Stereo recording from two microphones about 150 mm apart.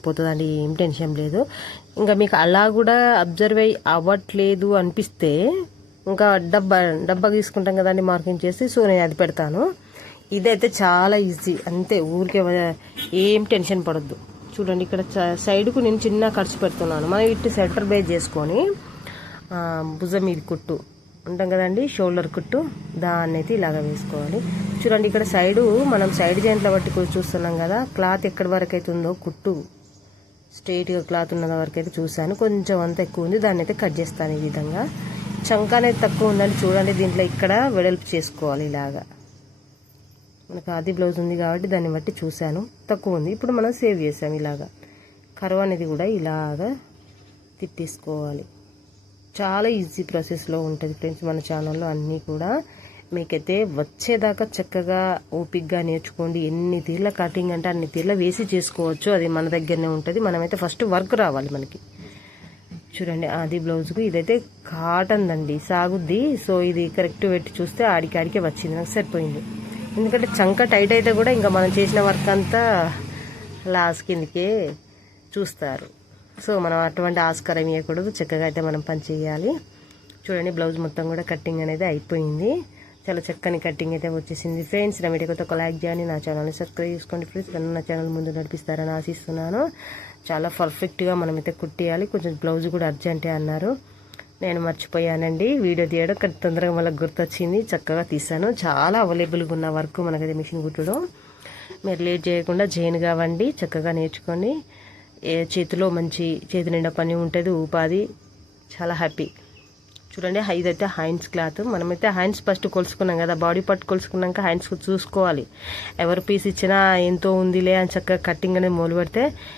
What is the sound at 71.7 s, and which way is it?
Speech, 20° left (ahead or behind).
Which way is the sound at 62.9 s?
10° left (ahead or behind).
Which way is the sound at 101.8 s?
10° left (ahead or behind).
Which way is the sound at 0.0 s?
30° left (ahead or behind).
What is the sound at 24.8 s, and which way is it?
Speech, 20° left (ahead or behind).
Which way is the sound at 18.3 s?
30° left (ahead or behind).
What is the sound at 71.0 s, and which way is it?
Speech, 10° left (ahead or behind).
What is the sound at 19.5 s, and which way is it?
Speech, 15° left (ahead or behind).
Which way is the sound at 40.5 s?
20° left (ahead or behind).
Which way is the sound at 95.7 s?
15° left (ahead or behind).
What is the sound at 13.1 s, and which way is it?
Speech, 5° left (ahead or behind).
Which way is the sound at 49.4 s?
20° left (ahead or behind).